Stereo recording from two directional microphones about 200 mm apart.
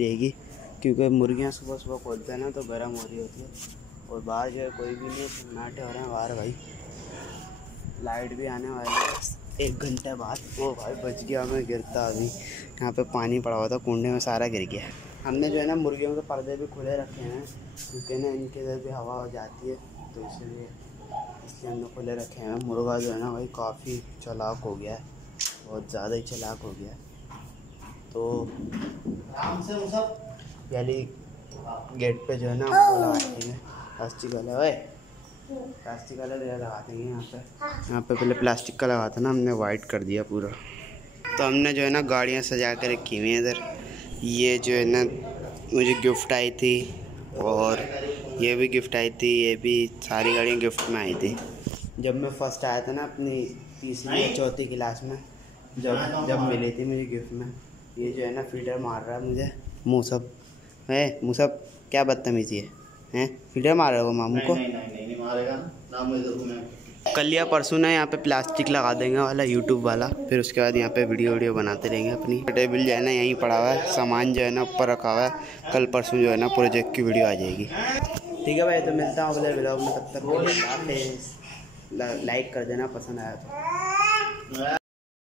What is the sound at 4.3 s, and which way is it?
Speech, 15° left (ahead or behind).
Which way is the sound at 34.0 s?
30° left (ahead or behind).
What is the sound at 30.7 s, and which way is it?
A man's voice, 5° right (ahead or behind).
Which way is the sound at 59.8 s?
25° left (ahead or behind).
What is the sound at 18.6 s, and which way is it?
Speech, 15° left (ahead or behind).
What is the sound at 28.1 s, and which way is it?
Speech, 25° left (ahead or behind).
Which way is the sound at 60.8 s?
5° left (ahead or behind).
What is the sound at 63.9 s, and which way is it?
A man's voice, 15° left (ahead or behind).